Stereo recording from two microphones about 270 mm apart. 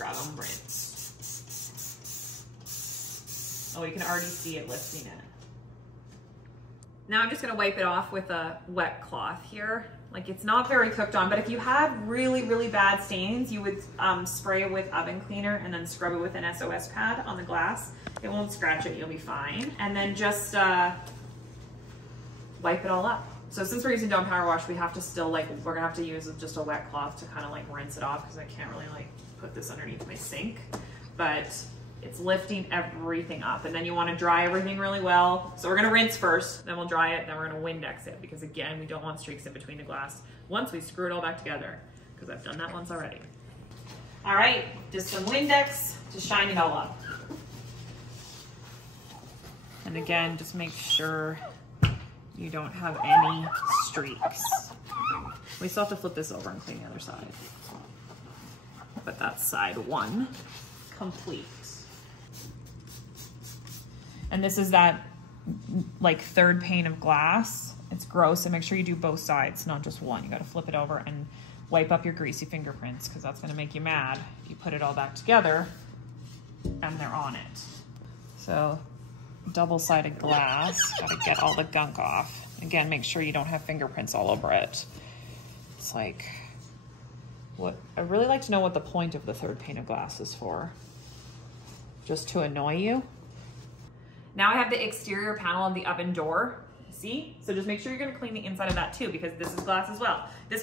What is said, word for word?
stratum braids. Oh, you can already see it lifting it. Now I'm just gonna wipe it off with a wet cloth here. Like, it's not very cooked on, but if you had really, really bad stains, you would um, spray it with oven cleaner and then scrub it with an S O S pad on the glass. It won't scratch it, you'll be fine. And then just uh, wipe it all up. So since we're using Dawn Power Wash, we have to still like, we're gonna have to use just a wet cloth to kind of like rinse it off because I can't really like put this underneath my sink. But it's lifting everything up, and then you want to dry everything really well. So we're going to rinse first, then we'll dry it, then we're going to Windex it, because again, we don't want streaks in between the glass once we screw it all back together, because I've done that once already. All right, just some Windex to shine it all up. And again, just make sure you don't have any streaks. We still have to flip this over and clean the other side. But that's side one complete. And this is that like third pane of glass. It's gross, so make sure you do both sides, not just one. You gotta flip it over and wipe up your greasy fingerprints, because that's gonna make you mad if you put it all back together and they're on it. So double-sided glass, gotta get all the gunk off. Again, make sure you don't have fingerprints all over it. It's like, what I really like to know what the point of the third pane of glass is for. Just to annoy you. Now I have the exterior panel of the oven door, see? So just make sure you're gonna clean the inside of that too, because this is glass as well. This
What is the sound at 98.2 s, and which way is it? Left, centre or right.
Speech, centre.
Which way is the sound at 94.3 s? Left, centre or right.
Centre.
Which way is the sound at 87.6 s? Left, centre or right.
Left.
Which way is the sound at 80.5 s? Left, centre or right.
Left.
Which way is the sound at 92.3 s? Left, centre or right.
Left.